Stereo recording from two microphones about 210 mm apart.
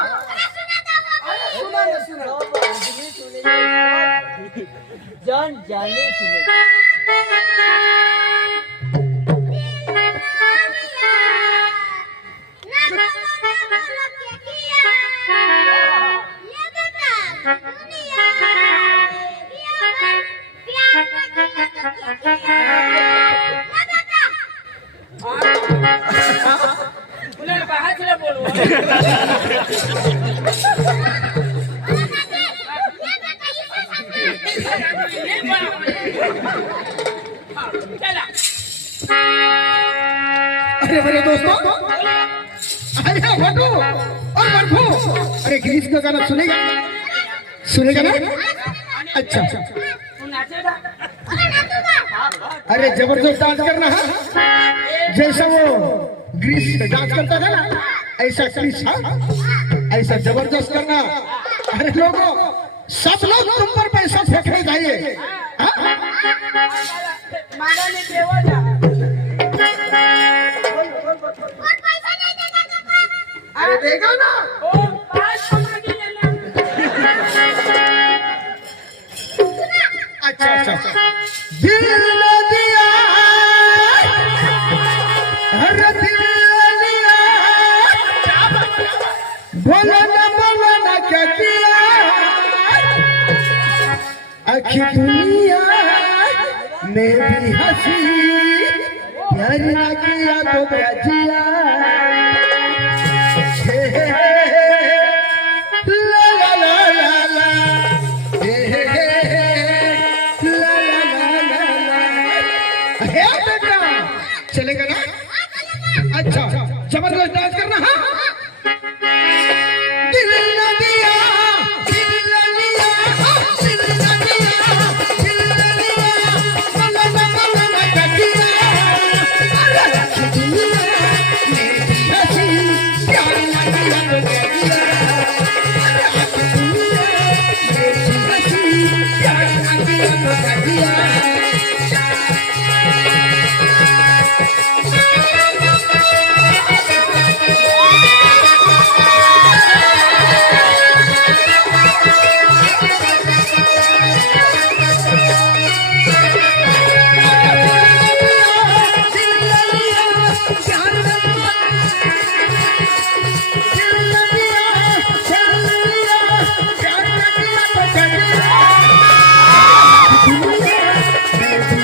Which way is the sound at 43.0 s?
45° left (ahead or behind).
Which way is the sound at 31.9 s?
50° left (ahead or behind).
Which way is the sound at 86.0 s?
45° left (ahead or behind).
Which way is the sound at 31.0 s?
50° left (ahead or behind).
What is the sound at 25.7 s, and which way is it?
Music, 50° left (ahead or behind).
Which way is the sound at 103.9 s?
45° left (ahead or behind).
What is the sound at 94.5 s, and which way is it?
Music, 45° left (ahead or behind).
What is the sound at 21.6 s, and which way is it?
Music, 55° left (ahead or behind).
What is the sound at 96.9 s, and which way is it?
A man's voice, 50° left (ahead or behind).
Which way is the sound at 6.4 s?
50° left (ahead or behind).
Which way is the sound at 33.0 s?
55° left (ahead or behind).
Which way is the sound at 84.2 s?
75° left (ahead or behind).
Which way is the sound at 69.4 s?
45° left (ahead or behind).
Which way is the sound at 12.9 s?
55° left (ahead or behind).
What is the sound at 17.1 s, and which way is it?
Music, 50° left (ahead or behind).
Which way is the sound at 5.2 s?
30° right (ahead or behind).